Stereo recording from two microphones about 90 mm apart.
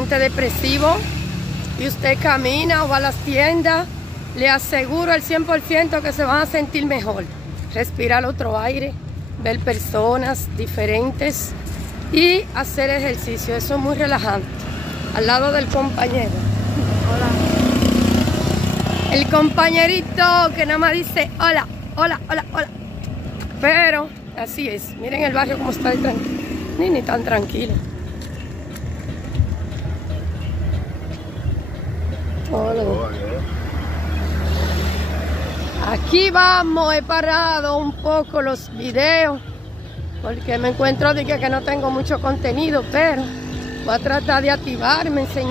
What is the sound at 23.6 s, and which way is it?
Vehicle, 20° right (ahead or behind).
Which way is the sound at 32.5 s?
15° right (ahead or behind).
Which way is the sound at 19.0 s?
Centre (ahead or behind).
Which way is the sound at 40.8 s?
5° right (ahead or behind).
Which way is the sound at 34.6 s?
80° left.